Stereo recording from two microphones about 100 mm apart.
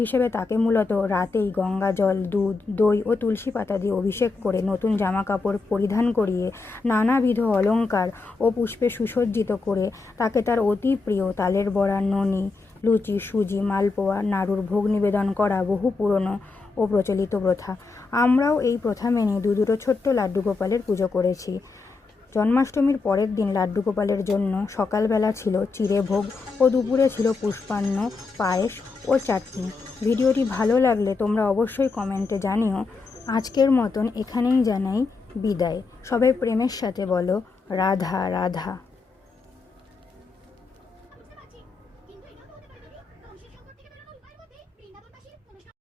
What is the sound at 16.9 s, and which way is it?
Speech, 25° left (ahead or behind).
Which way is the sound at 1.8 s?
25° left (ahead or behind).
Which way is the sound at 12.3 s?
25° left (ahead or behind).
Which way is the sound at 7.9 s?
35° left (ahead or behind).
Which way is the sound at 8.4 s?
20° left (ahead or behind).